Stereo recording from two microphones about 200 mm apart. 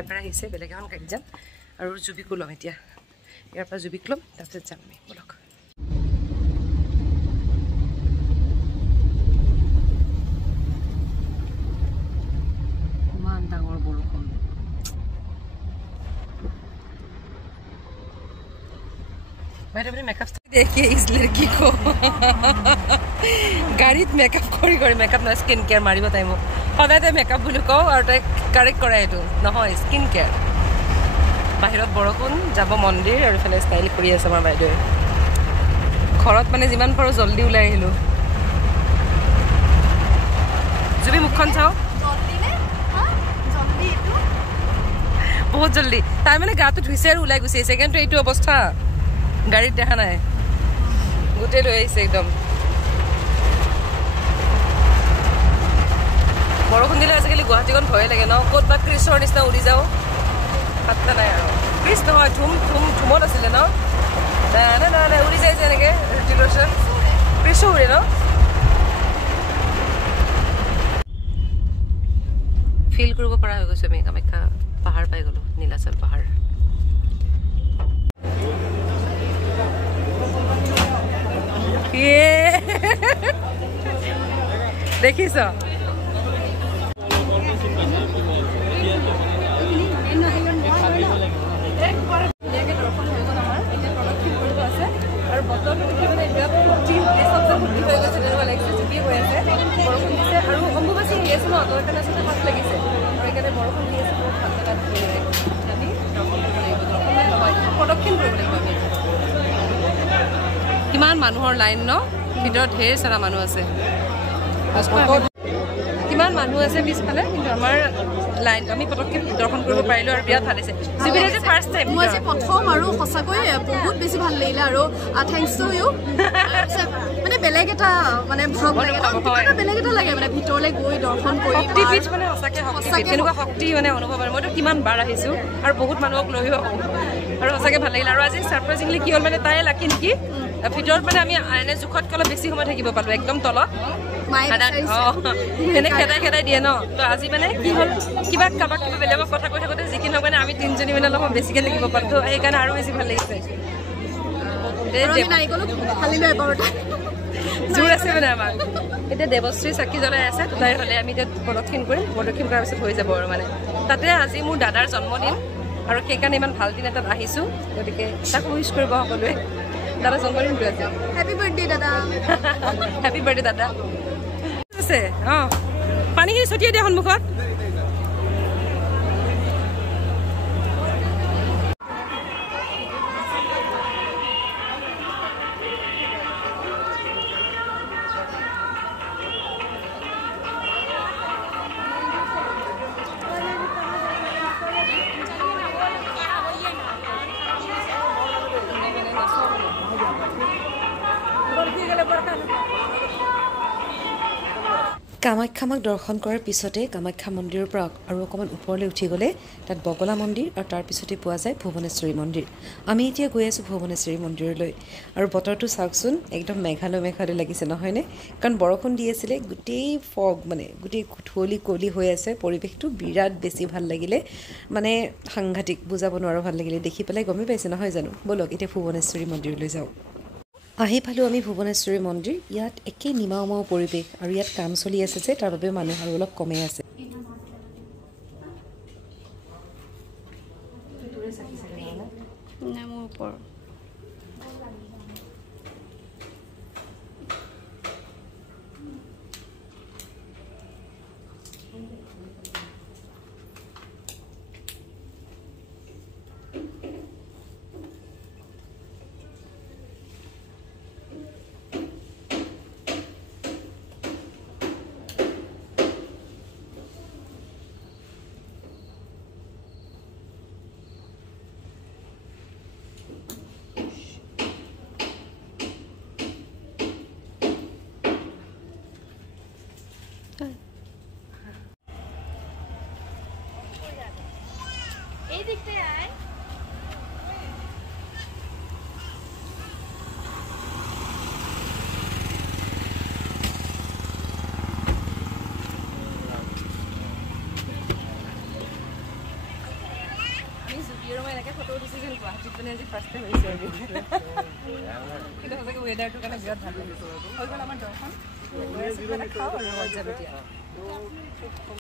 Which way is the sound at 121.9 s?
15° right (ahead or behind).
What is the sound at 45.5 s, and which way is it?
Speech, 10° right (ahead or behind).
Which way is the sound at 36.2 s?
15° right (ahead or behind).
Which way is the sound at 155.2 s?
20° right (ahead or behind).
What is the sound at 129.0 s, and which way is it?
Speech, 5° left (ahead or behind).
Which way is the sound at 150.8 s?
5° left (ahead or behind).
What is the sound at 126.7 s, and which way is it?
Speech, 20° right (ahead or behind).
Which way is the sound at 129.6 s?
15° right (ahead or behind).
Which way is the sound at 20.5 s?
50° right (ahead or behind).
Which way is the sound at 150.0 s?
5° left (ahead or behind).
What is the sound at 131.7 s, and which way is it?
Speech, 5° left (ahead or behind).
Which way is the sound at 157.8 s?
Centre (ahead or behind).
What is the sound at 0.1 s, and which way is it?
Speech, 5° right (ahead or behind).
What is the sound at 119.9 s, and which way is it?
Speech, 5° left (ahead or behind).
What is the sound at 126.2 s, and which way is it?
Speech, 5° left (ahead or behind).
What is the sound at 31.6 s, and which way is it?
Speech, 25° right (ahead or behind).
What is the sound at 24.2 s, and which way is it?
Speech, 40° right (ahead or behind).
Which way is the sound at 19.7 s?
15° right (ahead or behind).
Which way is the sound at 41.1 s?
10° right (ahead or behind).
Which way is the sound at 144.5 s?
Centre (ahead or behind).